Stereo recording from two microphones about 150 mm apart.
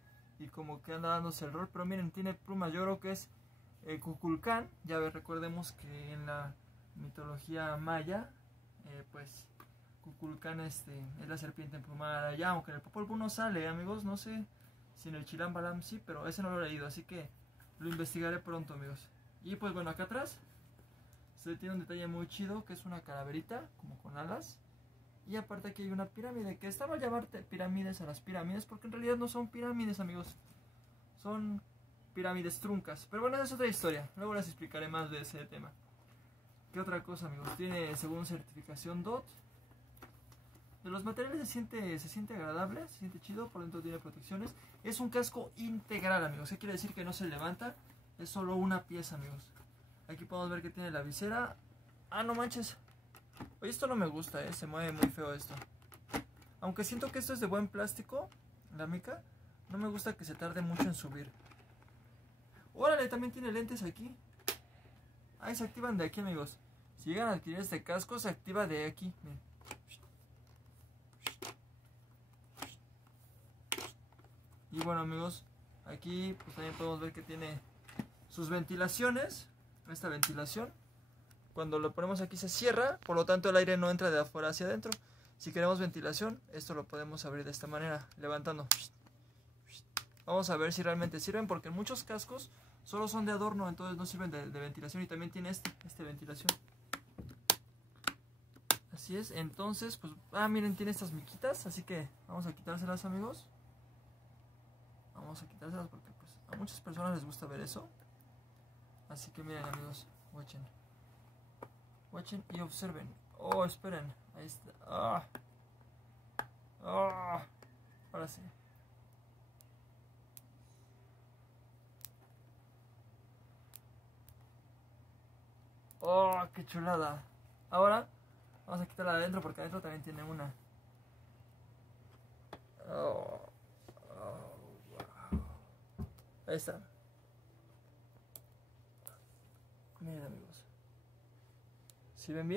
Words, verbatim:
y como que anda dándose el rol. Pero miren, tiene plumas de oro, que es eh, Kukulcán. Ya ves, recordemos que en la mitología maya, eh, pues Kukulcán este, es la serpiente emplumada ya, aunque en el Popol Vuh no sale, amigos, no sé si en el Chilam Balam sí, pero ese no lo he leído, así que lo investigaré pronto, amigos. Y pues bueno, acá atrás se tiene un detalle muy chido, que es una calaverita, como con alas. Y aparte aquí hay una pirámide, que está mal llamarte pirámides a las pirámides, porque en realidad no son pirámides, amigos. Son pirámides truncas. Pero bueno, esa es otra historia, luego les explicaré más de ese tema. ¿Qué otra cosa, amigos? Tiene según certificación D O T. De los materiales se siente, se siente agradable, se siente chido, por dentro tiene protecciones. Es un casco integral, amigos. ¿Qué quiere decir? Que no se levanta, es solo una pieza, amigos. Aquí podemos ver que tiene la visera. Ah, no manches. Oye, esto no me gusta, eh. Se mueve muy feo esto. Aunque siento que esto es de buen plástico, la mica, no me gusta que se tarde mucho en subir. Órale, también tiene lentes aquí. Ahí se activan de aquí, amigos. Si llegan a adquirir este casco, se activa de aquí. Miren. Y bueno, amigos, aquí pues también podemos ver que tiene sus ventilaciones. Esta ventilación, cuando lo ponemos aquí se cierra, por lo tanto el aire no entra de afuera hacia adentro. Si queremos ventilación, esto lo podemos abrir de esta manera, levantando. Vamos a ver si realmente sirven, porque en muchos cascos solo son de adorno, entonces no sirven de, de ventilación. Y también tiene este, este ventilación. Así es, entonces, pues, ah, miren, tiene estas miquitas, así que vamos a quitárselas, amigos. Vamos a quitárselas porque pues a muchas personas les gusta ver eso. Así que miren, amigos, watchen. Watchen y observen. Oh, esperen. Ahí está. Ah. Ah. Ahora sí. Oh, qué chulada. Ahora vamos a quitarla de adentro, porque adentro también tiene una. Oh. Ahí está. Miren, amigos. ¿Sí ven bien?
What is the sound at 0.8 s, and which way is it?
Speech, 20° right (ahead or behind).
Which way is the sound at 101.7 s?
15° right (ahead or behind).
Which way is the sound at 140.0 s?
10° right (ahead or behind).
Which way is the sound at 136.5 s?
25° right (ahead or behind).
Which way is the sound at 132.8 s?
20° right (ahead or behind).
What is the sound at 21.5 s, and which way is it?
Speech, 10° right (ahead or behind).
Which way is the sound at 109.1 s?
Centre (ahead or behind).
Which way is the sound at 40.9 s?
10° right (ahead or behind).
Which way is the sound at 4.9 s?
Centre (ahead or behind).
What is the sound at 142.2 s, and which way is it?
Speech, 10° right (ahead or behind).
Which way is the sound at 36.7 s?
10° right (ahead or behind).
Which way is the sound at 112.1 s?
10° right (ahead or behind).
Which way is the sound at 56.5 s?
5° right (ahead or behind).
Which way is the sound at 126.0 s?
10° right (ahead or behind).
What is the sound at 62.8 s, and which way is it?
Speech, centre (ahead or behind).